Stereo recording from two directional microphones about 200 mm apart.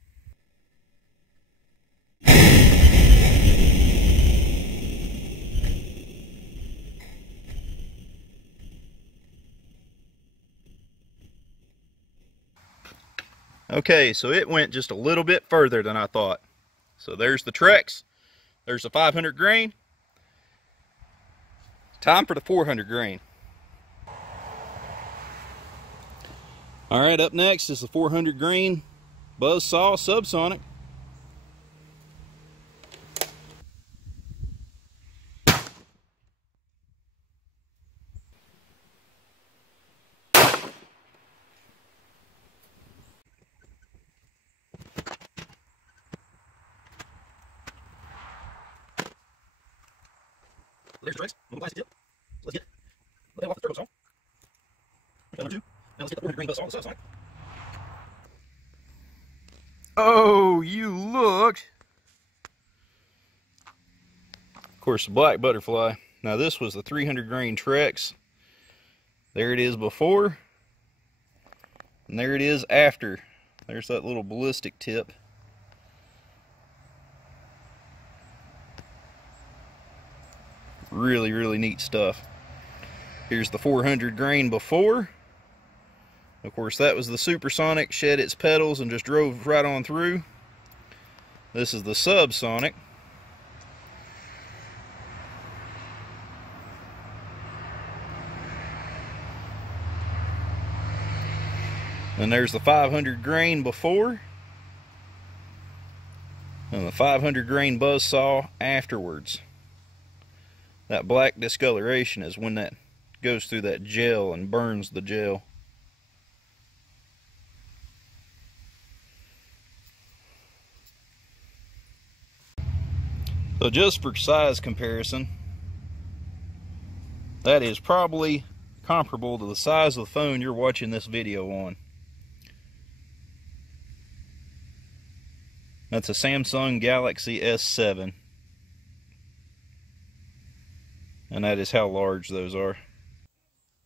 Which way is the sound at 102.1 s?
5° right (ahead or behind).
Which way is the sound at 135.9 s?
5° right (ahead or behind).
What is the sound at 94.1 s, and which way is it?
Vehicle, 45° left (ahead or behind).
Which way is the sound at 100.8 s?
50° left (ahead or behind).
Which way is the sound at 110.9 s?
5° right (ahead or behind).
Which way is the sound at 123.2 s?
Centre (ahead or behind).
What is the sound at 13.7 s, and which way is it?
Speech, 5° right (ahead or behind).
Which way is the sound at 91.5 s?
Centre (ahead or behind).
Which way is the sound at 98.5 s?
45° left (ahead or behind).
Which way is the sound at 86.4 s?
5° right (ahead or behind).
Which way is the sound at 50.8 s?
Centre (ahead or behind).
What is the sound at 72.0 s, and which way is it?
Speech, centre (ahead or behind).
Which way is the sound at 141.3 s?
Centre (ahead or behind).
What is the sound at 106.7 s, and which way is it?
Speech, 5° right (ahead or behind).